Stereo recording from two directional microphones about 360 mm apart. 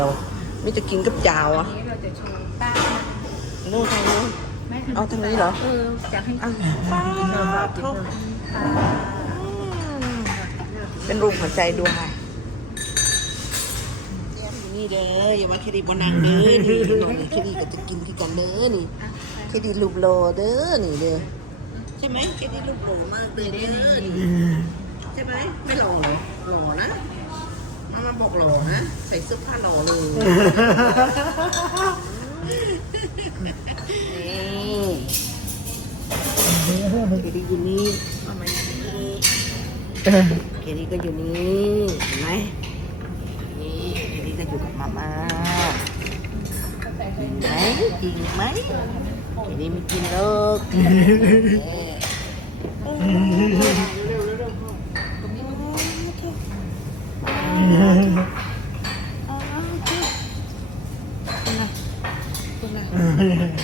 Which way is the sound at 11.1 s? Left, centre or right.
Centre.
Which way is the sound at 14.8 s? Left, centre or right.
Centre.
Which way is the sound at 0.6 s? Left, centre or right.
Centre.